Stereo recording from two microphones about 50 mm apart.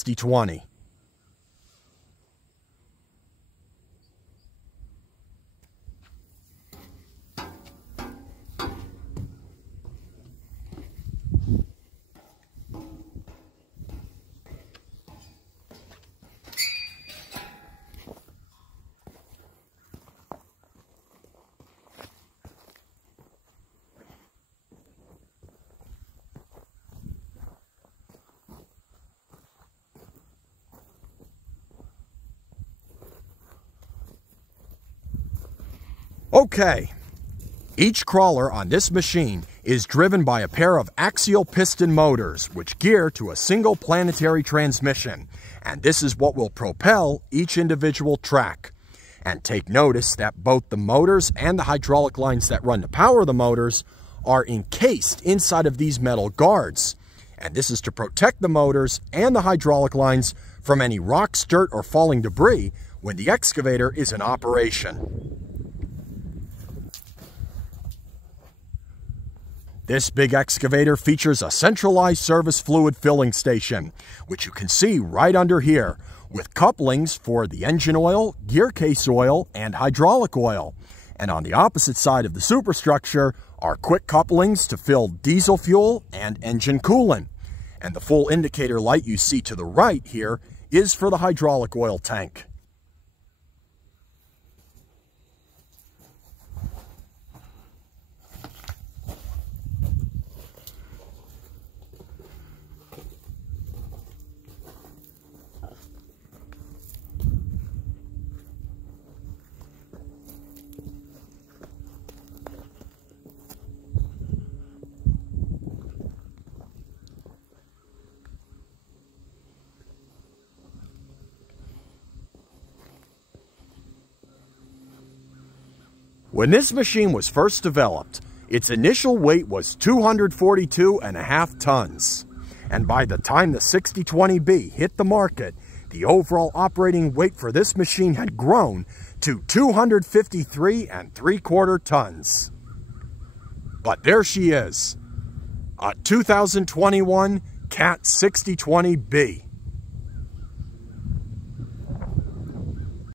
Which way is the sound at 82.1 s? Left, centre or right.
Left.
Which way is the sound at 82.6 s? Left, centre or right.
Left.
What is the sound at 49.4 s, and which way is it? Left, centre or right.
Speech, left.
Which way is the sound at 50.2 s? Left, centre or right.
Left.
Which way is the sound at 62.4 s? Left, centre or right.
Left.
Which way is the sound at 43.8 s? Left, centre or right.
Left.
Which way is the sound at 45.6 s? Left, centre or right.
Centre.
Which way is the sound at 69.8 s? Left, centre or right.
Centre.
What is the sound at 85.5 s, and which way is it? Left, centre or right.
Speech, left.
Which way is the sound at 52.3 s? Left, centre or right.
Centre.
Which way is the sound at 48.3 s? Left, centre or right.
Centre.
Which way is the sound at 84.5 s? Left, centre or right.
Left.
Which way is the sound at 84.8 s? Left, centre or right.
Left.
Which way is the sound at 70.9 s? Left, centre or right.
Centre.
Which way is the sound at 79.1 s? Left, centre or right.
Left.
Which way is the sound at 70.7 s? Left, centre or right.
Centre.